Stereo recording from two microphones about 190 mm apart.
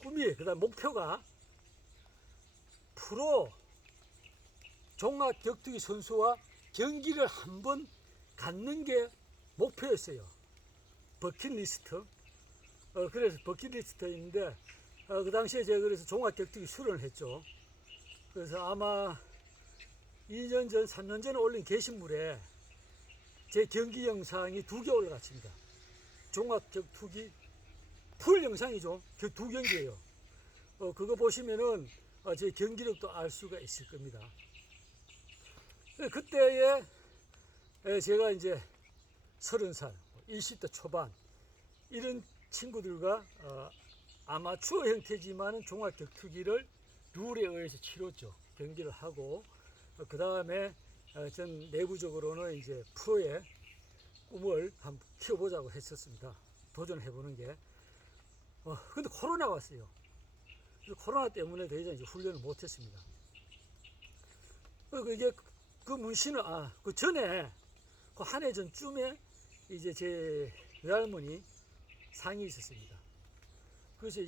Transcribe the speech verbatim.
꿈이, 그다음 목표가 프로 종합 격투기 선수와 경기를 한번 갖는 게 목표였어요. 버킷리스트. 어, 그래서 버킷리스트인데, 어, 그 당시에 제가 그래서 종합 격투기 수련을 했죠. 그래서 아마 이 년 전, 삼 년 전에 올린 게시물에 제 경기 영상이 두 개 올라갔습니다. 종합 격투기 풀 영상이죠. 두 경기예요. 어, 그거 보시면은 어, 제 경기력도 알 수가 있을 겁니다. 그때에 제가 이제 서른 살, 이십 대 초반 이런 친구들과 어, 아마추어 형태지만은 종합 격투기를 룰에 의해서 치렀죠. 경기를 하고 어, 그 다음에 어, 전 내부적으로는 이제 프로의 꿈을 한번 키워보자고 했었습니다. 도전해보는 게. 어, 근데 코로나가 왔어요. 그래서 코로나 때문에 더 이상 이제 훈련을 못했습니다. 그 이게 그 문신은 아, 그 전에 그 한 해 전쯤에 이제 제 외할머니 상이 있었습니다. 그래서 이제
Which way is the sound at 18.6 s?
15° right (ahead or behind).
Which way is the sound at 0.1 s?
15° right (ahead or behind).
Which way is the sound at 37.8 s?
15° right (ahead or behind).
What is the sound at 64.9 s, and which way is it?
Speech, 15° right (ahead or behind).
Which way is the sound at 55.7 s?
15° right (ahead or behind).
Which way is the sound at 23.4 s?
15° right (ahead or behind).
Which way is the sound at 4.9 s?
15° right (ahead or behind).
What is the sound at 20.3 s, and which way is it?
Speech, 15° right (ahead or behind).